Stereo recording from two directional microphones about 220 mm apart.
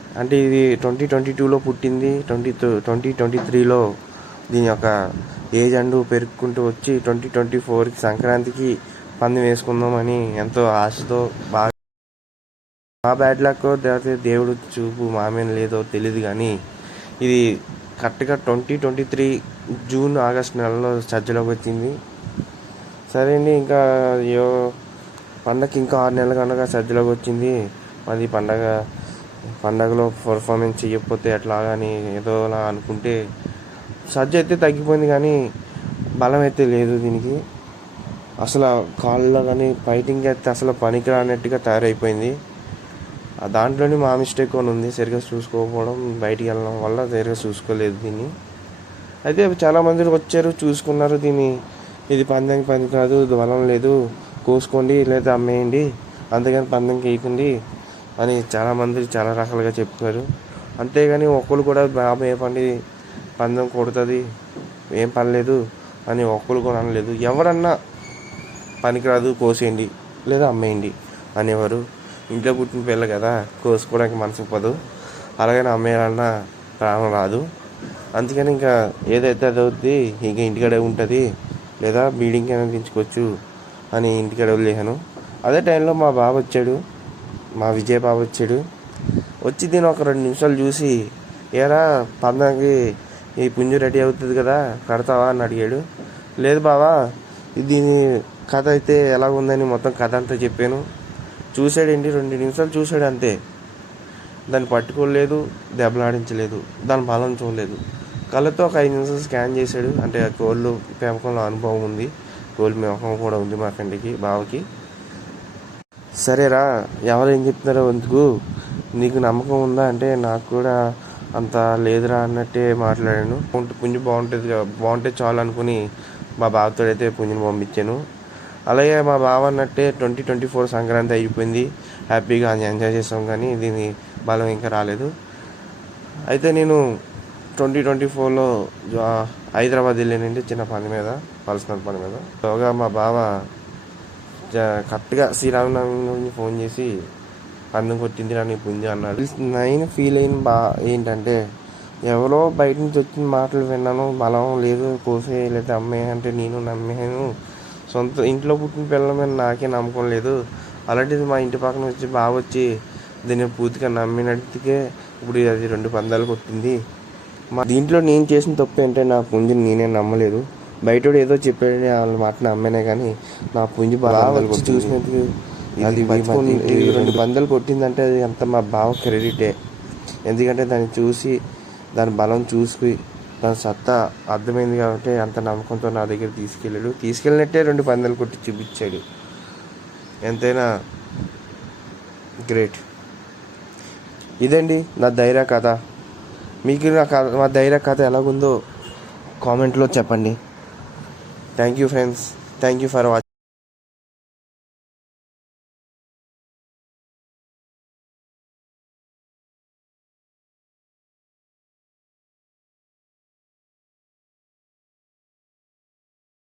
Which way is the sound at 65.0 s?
5° right (ahead or behind).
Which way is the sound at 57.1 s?
5° right (ahead or behind).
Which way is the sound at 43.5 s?
Centre (ahead or behind).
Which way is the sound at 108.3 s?
Centre (ahead or behind).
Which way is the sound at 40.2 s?
10° right (ahead or behind).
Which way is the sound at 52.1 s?
30° right (ahead or behind).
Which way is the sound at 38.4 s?
25° right (ahead or behind).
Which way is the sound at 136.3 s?
10° right (ahead or behind).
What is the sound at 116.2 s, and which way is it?
Speech, 15° right (ahead or behind).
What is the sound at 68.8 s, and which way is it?
Speech, 5° right (ahead or behind).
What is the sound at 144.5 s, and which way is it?
Speech, 5° right (ahead or behind).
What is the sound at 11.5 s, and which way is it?
Speech, 15° right (ahead or behind).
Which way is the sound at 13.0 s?
15° right (ahead or behind).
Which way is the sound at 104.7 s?
Centre (ahead or behind).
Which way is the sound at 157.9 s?
5° right (ahead or behind).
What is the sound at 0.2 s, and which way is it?
Speech, 5° right (ahead or behind).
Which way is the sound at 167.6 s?
10° right (ahead or behind).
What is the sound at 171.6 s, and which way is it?
Speech, 30° right (ahead or behind).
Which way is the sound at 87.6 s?
15° right (ahead or behind).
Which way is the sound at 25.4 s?
25° right (ahead or behind).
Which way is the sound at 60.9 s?
5° right (ahead or behind).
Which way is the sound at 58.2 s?
20° right (ahead or behind).